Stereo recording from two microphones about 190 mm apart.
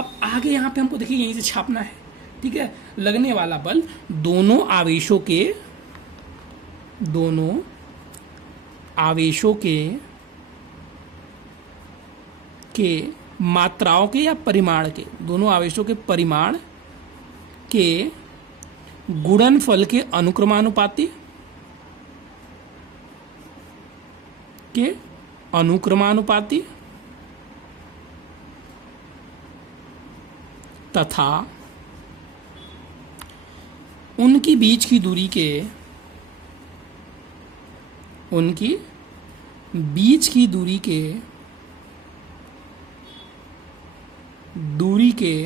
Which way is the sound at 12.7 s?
50° right (ahead or behind).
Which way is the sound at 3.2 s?
45° right (ahead or behind).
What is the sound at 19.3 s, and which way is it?
Speech, 55° right (ahead or behind).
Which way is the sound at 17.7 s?
55° right (ahead or behind).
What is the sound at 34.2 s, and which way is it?
Speech, 45° right (ahead or behind).